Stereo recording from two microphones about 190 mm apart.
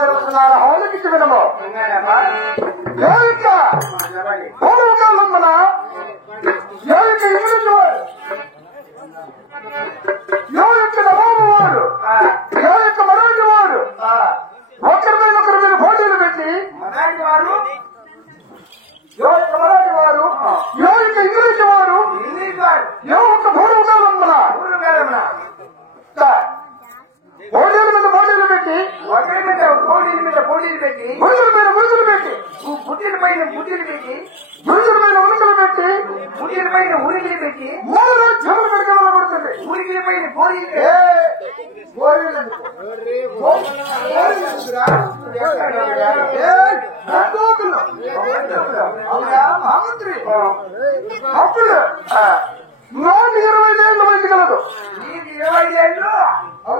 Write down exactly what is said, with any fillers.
ఆలోచించి వినము. పూర్వకాలమ్మన ఎవరికి ఇమిడిచేవాడు, ఎవరికి నమోవాడు, ఎవరికి మరాఠీ వాడు ఒకరి మీద ఒకరి మీద పోటీలు పెట్టి మరాఠీ వారు ఎవరికి మరాఠీ వారు ఎవరికి ఇంగ్లీష్ వారు ఎవరికి పూర్వకాలమ్మన పోటీల మీద పోటీలు పెట్టి ఒకరి మీద పోటీల మీద పోటీలు పెట్టి గురుజుల మీద గురుజులు పెట్టి పుట్టిన పైన పుట్టిలు పెట్టి గురుజుల పైన ఉనికలు పెట్టి పుట్టిన పైన ఉనికిలు పెట్టి మూడు రోజు చెవులు పెడితే వల్ల పడుతుంది. ఉనికిల పైన పోటీలు అప్పుడు నూట ఇరవై ఏళ్ళు వయసు కలదు. ఇరవై ఏళ్ళు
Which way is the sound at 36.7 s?
15° right (ahead or behind).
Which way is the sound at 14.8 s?
20° right (ahead or behind).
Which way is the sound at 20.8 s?
20° right (ahead or behind).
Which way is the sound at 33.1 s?
20° right (ahead or behind).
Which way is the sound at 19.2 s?
20° right (ahead or behind).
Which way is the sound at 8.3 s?
20° right (ahead or behind).